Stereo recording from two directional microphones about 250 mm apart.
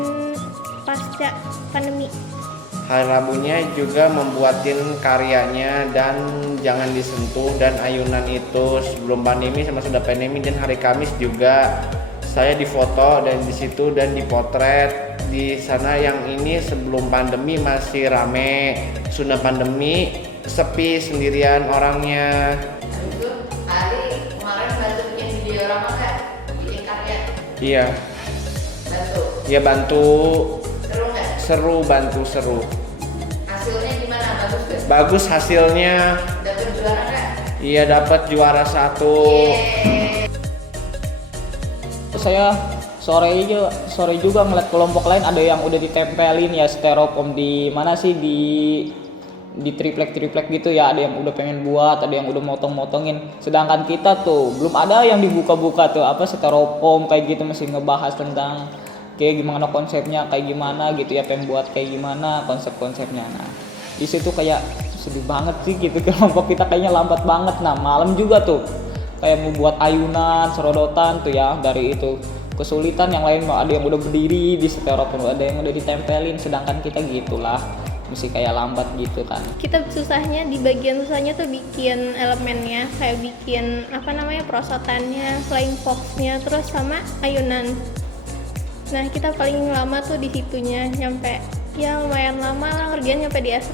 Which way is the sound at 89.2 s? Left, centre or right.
Left.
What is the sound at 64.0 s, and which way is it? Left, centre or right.
Speech, centre.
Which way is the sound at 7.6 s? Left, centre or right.
Left.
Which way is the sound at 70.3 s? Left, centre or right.
Centre.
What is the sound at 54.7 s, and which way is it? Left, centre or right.
Speech, centre.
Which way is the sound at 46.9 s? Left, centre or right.
Centre.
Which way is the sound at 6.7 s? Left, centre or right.
Centre.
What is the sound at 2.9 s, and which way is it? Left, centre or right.
Speech, left.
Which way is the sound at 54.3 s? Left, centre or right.
Centre.